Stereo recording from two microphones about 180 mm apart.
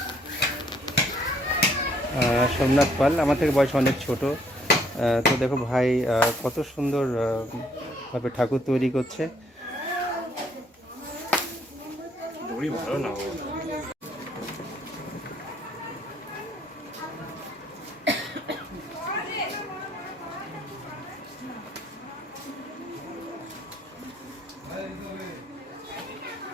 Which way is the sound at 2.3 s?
Centre (ahead or behind).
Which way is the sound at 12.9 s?
Centre (ahead or behind).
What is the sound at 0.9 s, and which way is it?
Cat, 25° left (ahead or behind).